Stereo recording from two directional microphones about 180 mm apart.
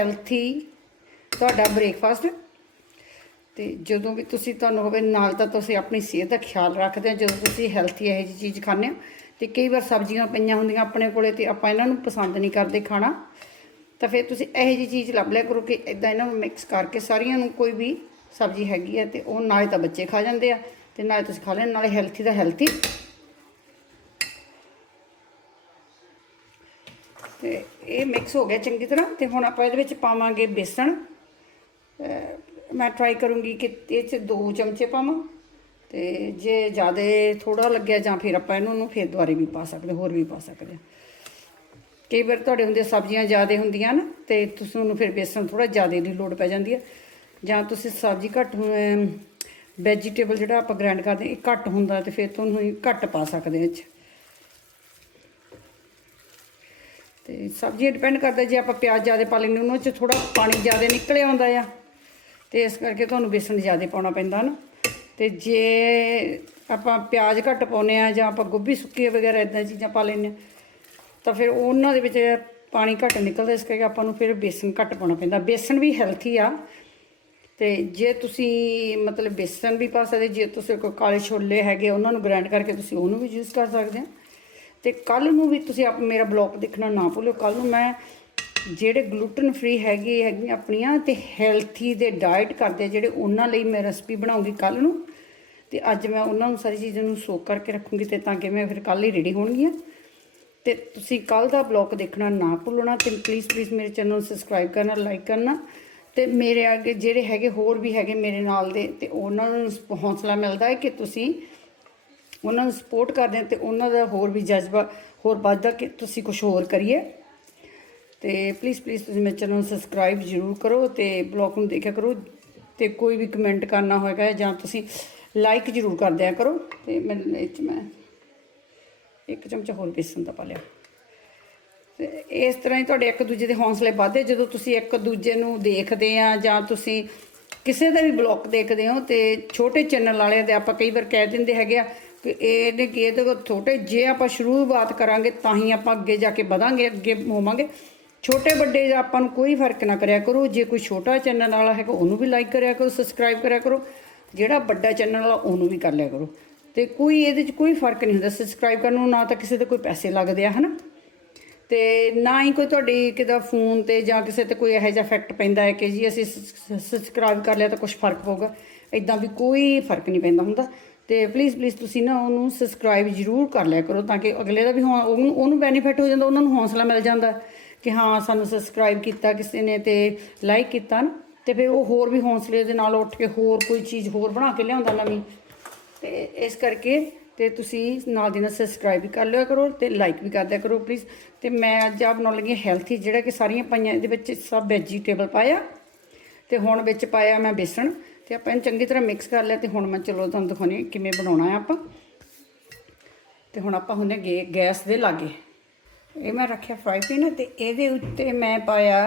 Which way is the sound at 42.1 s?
50° left (ahead or behind).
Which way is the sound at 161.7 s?
50° left (ahead or behind).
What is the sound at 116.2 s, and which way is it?
A woman's voice, 40° left (ahead or behind).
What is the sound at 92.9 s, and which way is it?
A woman's voice, 50° left (ahead or behind).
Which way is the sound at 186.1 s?
45° left (ahead or behind).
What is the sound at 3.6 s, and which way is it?
A woman's voice, 50° left (ahead or behind).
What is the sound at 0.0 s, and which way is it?
A woman's voice, 50° left (ahead or behind).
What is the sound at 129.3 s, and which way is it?
A woman's voice, 50° left (ahead or behind).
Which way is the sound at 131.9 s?
50° left (ahead or behind).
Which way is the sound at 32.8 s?
45° left (ahead or behind).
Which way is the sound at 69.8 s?
50° left (ahead or behind).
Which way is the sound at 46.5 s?
50° left (ahead or behind).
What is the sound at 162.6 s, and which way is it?
Speech, 50° left (ahead or behind).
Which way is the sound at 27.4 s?
50° left (ahead or behind).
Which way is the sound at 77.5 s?
50° left (ahead or behind).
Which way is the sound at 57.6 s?
50° left (ahead or behind).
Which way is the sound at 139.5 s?
45° left (ahead or behind).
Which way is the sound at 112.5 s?
40° left (ahead or behind).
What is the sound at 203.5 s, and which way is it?
Dishes, 35° left (ahead or behind).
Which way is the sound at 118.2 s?
45° left (ahead or behind).